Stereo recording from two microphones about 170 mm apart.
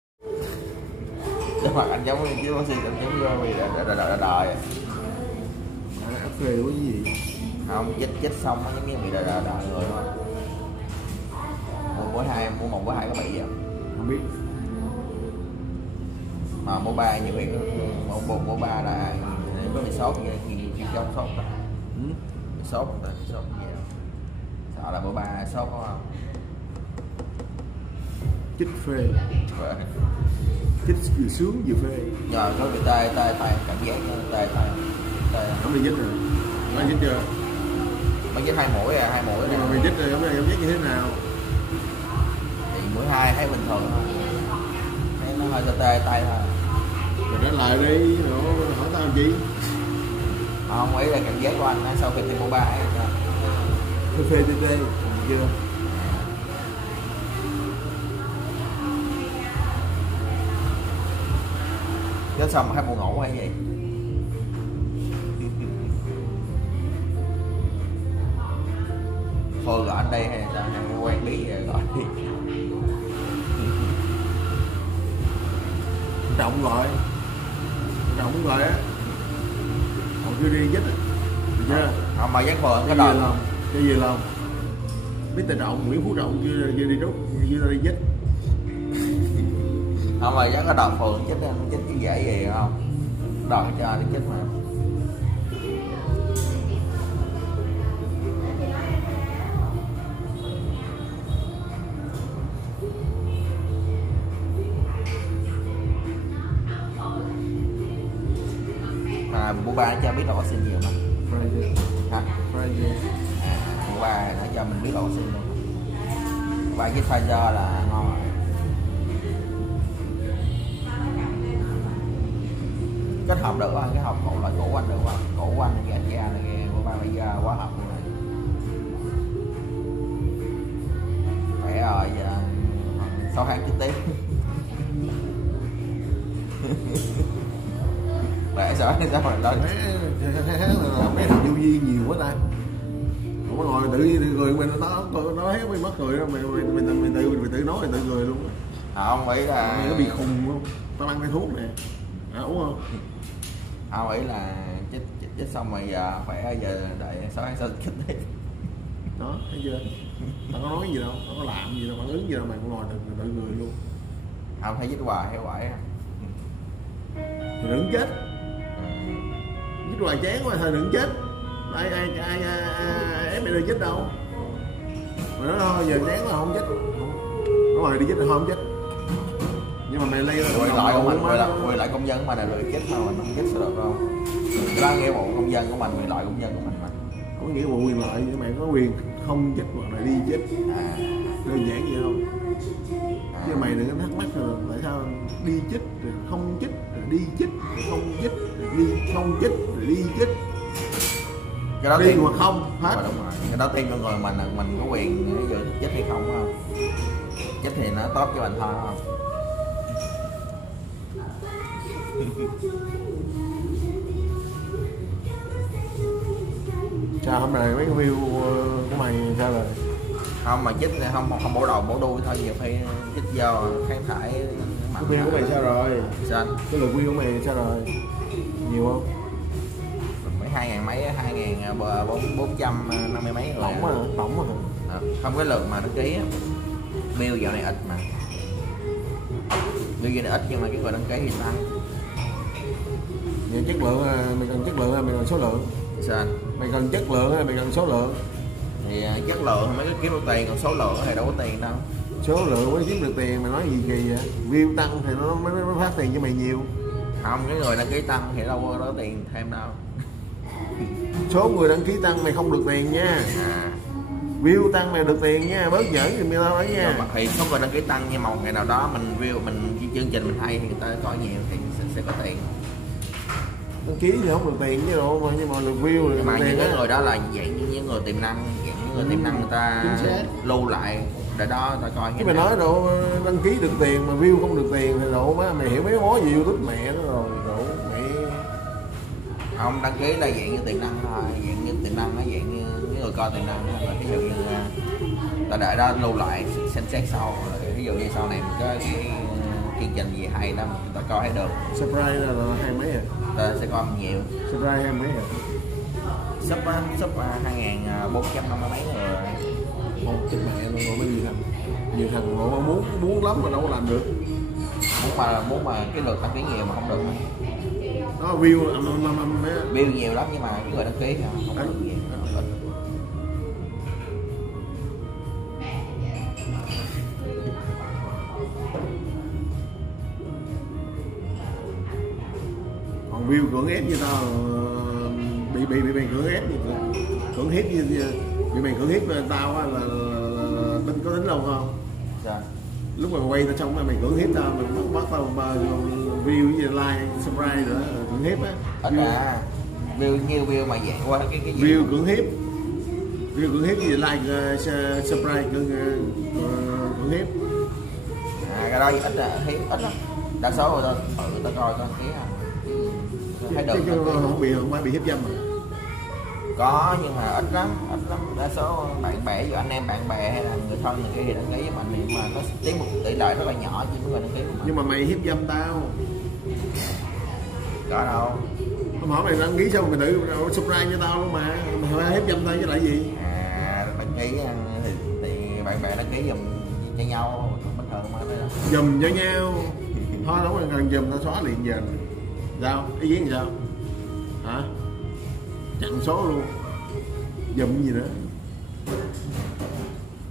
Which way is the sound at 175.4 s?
20° right (ahead or behind).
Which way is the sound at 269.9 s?
55° right (ahead or behind).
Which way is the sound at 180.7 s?
15° left (ahead or behind).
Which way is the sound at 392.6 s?
10° right (ahead or behind).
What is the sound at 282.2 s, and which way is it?
Speech, 25° right (ahead or behind).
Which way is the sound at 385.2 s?
20° left (ahead or behind).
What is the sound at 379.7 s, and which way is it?
Speech, 25° right (ahead or behind).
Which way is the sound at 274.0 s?
30° right (ahead or behind).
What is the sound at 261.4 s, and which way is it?
Speech, 25° right (ahead or behind).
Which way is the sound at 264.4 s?
20° right (ahead or behind).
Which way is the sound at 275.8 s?
20° right (ahead or behind).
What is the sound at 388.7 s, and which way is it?
Speech, 15° right (ahead or behind).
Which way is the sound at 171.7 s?
15° right (ahead or behind).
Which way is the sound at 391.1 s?
25° right (ahead or behind).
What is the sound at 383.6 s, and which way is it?
Vehicle, 20° left (ahead or behind).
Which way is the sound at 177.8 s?
15° right (ahead or behind).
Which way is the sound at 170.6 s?
20° right (ahead or behind).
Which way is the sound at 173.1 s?
15° right (ahead or behind).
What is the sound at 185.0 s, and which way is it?
A man's voice, 15° left (ahead or behind).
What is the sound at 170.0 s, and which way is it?
Music, 20° right (ahead or behind).